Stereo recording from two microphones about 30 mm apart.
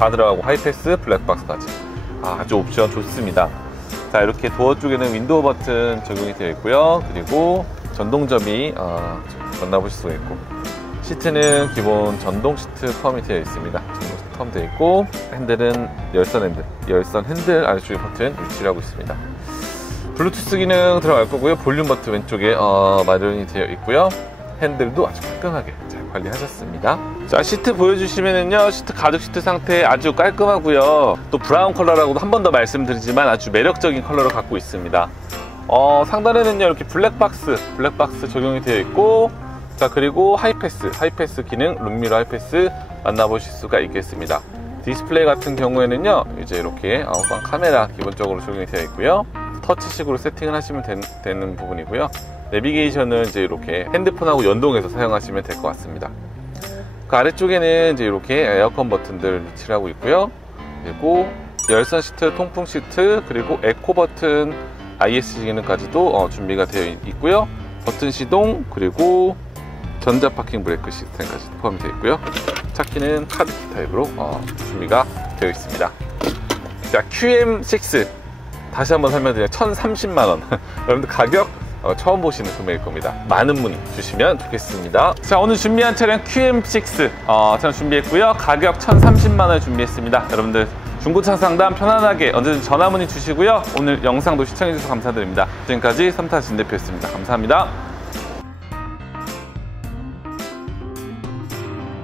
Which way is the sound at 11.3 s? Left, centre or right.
Centre.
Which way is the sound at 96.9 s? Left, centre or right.
Centre.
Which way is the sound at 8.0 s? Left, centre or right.
Left.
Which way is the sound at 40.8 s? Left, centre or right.
Left.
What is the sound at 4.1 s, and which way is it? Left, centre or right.
Speech, left.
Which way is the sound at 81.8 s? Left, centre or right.
Left.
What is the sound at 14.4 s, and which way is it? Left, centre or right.
Speech, left.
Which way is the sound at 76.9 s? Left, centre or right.
Left.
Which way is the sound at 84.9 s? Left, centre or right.
Left.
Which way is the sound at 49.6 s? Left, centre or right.
Left.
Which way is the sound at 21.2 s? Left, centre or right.
Centre.